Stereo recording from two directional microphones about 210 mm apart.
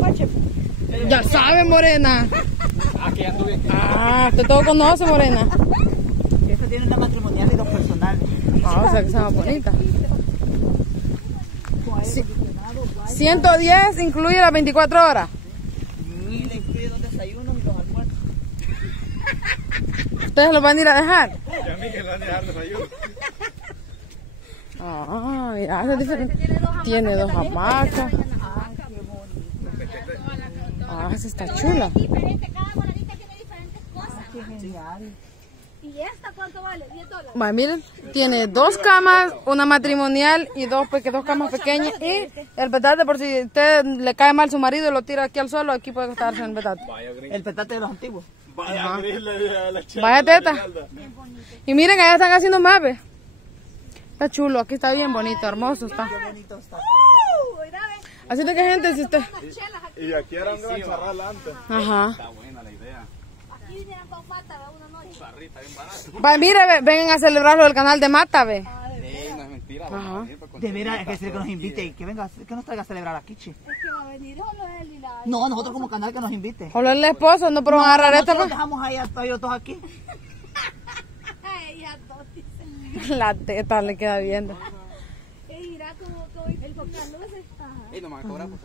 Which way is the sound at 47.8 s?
25° left (ahead or behind).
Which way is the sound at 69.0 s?
5° right (ahead or behind).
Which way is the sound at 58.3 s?
20° left (ahead or behind).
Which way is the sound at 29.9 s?
55° left (ahead or behind).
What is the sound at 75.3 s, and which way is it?
Speech, 25° right (ahead or behind).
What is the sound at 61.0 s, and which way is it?
Speech, 35° left (ahead or behind).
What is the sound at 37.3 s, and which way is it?
Speech, 10° left (ahead or behind).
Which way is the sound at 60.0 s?
50° left (ahead or behind).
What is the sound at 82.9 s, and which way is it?
Speech, 5° left (ahead or behind).